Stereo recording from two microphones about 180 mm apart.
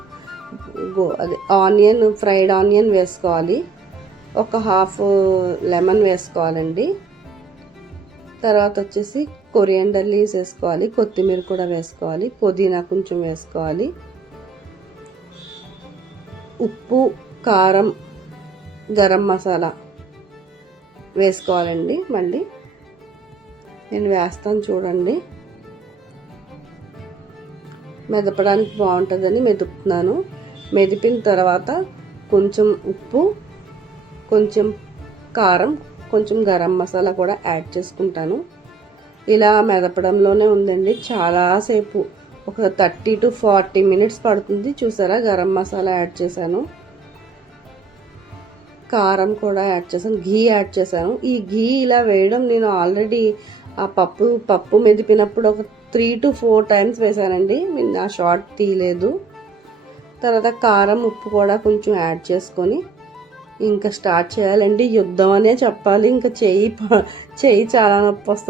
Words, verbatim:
Go అది onion fried onion వేసుకోవాలి. ఒక హాఫ్ లెమన్ వేసుకోవాలండి. తర్వాత వచ్చేసి కొరియాండర్ లీవ్స్ వేసుకోవాలి. కొత్తిమీర కూడా వేసుకోవాలి. పుదీనా కొంచెం వేసుకోవాలి. ఉప్పు, కారం, గరం మసాలా వేసుకోవాలండి. మళ్ళీ నేను వేస్తాను చూడండి. మెదపడానికి బాగుంటుందని మెదుపుతున్నాను. మెదిపిన తర్వాత కొంచెం ఉప్పు, కొంచెం కారం, కొంచెం గరం మసాలా కూడా యాడ్ చేసుకుంటాను. ఇలా మెదపడంలోనే ఉందండి చాలాసేపు, ఒక థర్టీ టు ఫార్టీ మినిట్స్ పడుతుంది. చూసారా, గరం మసాలా యాడ్ చేశాను, కారం కూడా యాడ్ చేశాను, ఘీ యాడ్ చేశాను. ఈ ఘీ ఇలా వేయడం నేను ఆల్రెడీ ఆ పప్పు పప్పు మెదిపినప్పుడు ఒక త్రీ టు ఫోర్ టైమ్స్ వేసానండి. నేను ఆ షార్ట్ తీయలేదు. తర్వాత కారం, ఉప్పు కూడా కొంచెం యాడ్ చేసుకొని ఇంకా స్టార్ట్ చేయాలండి. యుద్ధం అనే చెప్పాలి. ఇంకా చెయ్యి చెయ్యి చాలా నొప్పి వస్తుంది.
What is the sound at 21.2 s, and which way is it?
Speech, 25° right (ahead or behind).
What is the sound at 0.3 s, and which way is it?
Music, centre (ahead or behind).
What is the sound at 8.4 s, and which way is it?
Speech, 25° right (ahead or behind).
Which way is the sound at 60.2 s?
20° right (ahead or behind).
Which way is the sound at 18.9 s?
25° right (ahead or behind).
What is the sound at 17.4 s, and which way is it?
Speech, 30° right (ahead or behind).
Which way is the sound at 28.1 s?
25° right (ahead or behind).